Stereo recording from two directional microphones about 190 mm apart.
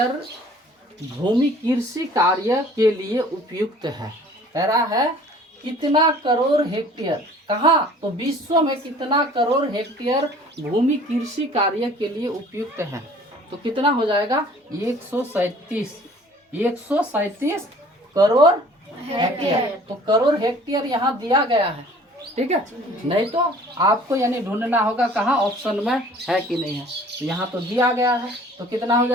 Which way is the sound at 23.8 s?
15° right (ahead or behind).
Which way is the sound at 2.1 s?
20° right (ahead or behind).